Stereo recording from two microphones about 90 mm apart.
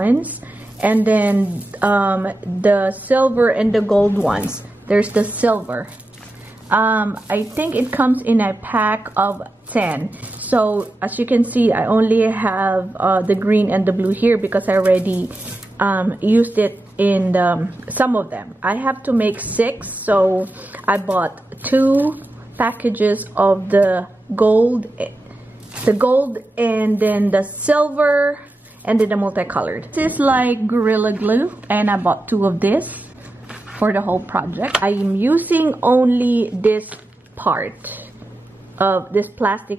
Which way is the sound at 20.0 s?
20° right (ahead or behind).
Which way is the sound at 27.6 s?
15° right (ahead or behind).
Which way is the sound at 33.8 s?
20° right (ahead or behind).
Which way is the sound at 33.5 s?
10° right (ahead or behind).